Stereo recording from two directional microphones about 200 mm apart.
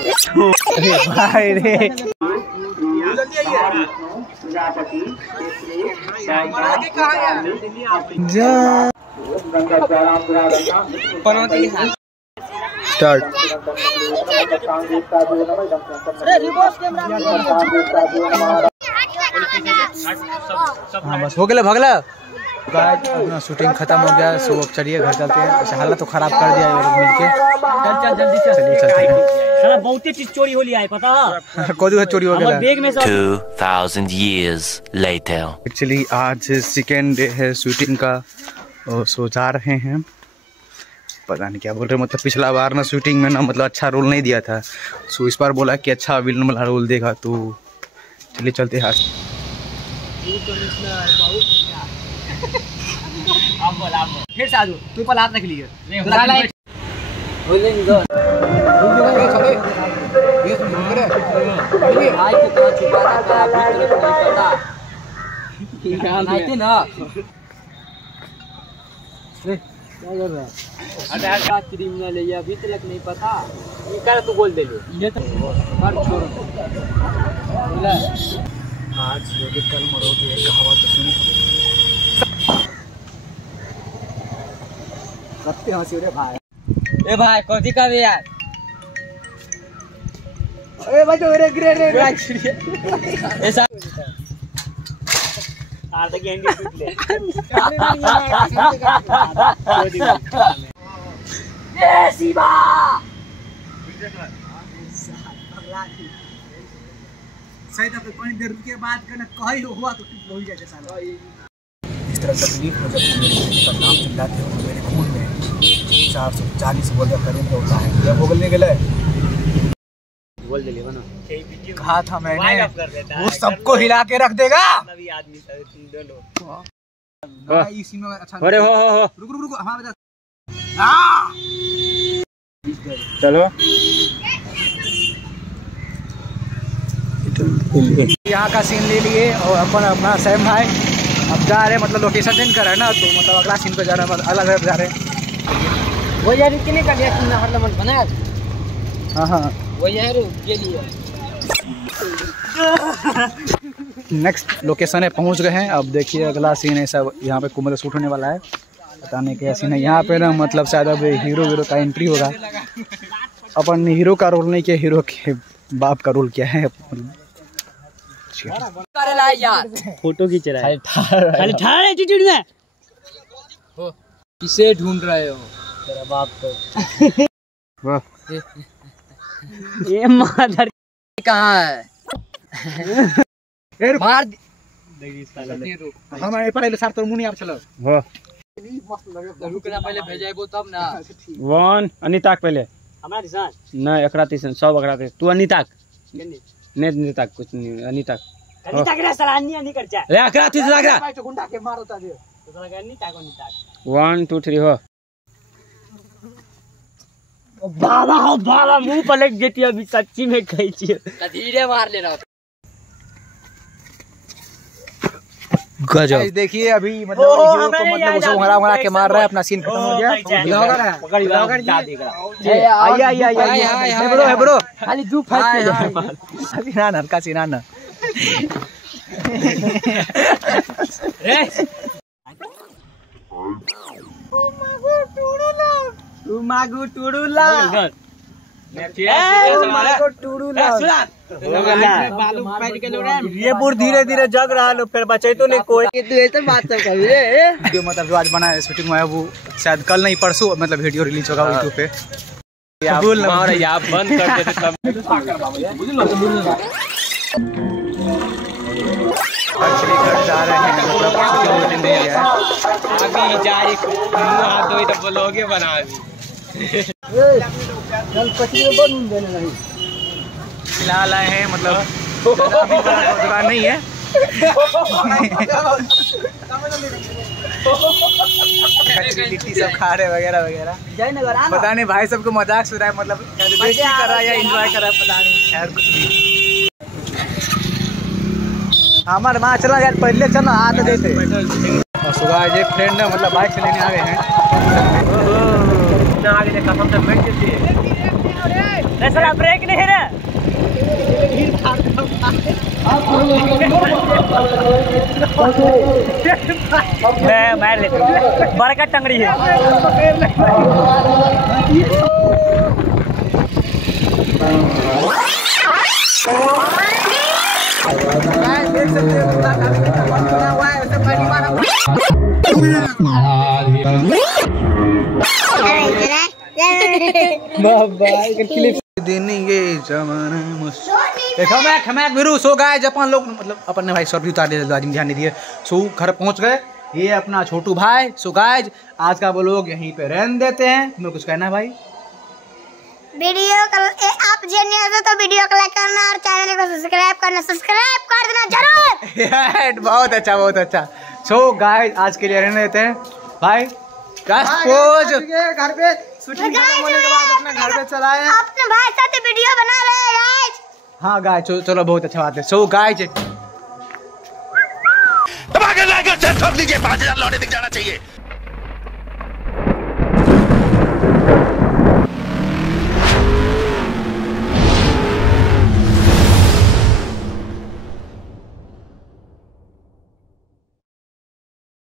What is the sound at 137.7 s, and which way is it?
Speech, 20° right (ahead or behind).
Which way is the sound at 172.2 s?
45° left (ahead or behind).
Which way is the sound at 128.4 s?
55° right (ahead or behind).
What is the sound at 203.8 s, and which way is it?
Speech, 50° right (ahead or behind).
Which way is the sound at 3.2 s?
20° left (ahead or behind).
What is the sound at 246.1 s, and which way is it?
A man's voice, 50° left (ahead or behind).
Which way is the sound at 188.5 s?
5° right (ahead or behind).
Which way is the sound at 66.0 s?
25° left (ahead or behind).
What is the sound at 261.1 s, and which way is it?
Speech, 15° left (ahead or behind).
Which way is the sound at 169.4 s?
10° left (ahead or behind).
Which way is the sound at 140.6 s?
50° left (ahead or behind).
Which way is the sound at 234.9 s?
40° left (ahead or behind).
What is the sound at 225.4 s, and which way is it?
A man's voice, 5° left (ahead or behind).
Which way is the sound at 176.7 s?
20° left (ahead or behind).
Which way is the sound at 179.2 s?
55° left (ahead or behind).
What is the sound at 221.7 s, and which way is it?
Speech, 35° left (ahead or behind).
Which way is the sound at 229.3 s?
5° right (ahead or behind).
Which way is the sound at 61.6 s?
20° left (ahead or behind).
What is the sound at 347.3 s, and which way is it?
A child's voice, 15° left (ahead or behind).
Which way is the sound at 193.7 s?
60° right (ahead or behind).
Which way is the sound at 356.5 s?
30° left (ahead or behind).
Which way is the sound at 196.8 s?
50° right (ahead or behind).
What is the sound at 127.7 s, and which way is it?
Speech, 5° left (ahead or behind).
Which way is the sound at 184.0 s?
15° left (ahead or behind).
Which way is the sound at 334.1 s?
5° left (ahead or behind).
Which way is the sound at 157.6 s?
15° right (ahead or behind).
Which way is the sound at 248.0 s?
Centre (ahead or behind).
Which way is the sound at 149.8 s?
45° left (ahead or behind).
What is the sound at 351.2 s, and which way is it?
A man's voice, 10° left (ahead or behind).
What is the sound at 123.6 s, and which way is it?
Speech, 5° left (ahead or behind).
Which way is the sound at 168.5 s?
30° left (ahead or behind).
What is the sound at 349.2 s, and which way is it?
A man's voice, 10° right (ahead or behind).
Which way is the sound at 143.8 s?
Centre (ahead or behind).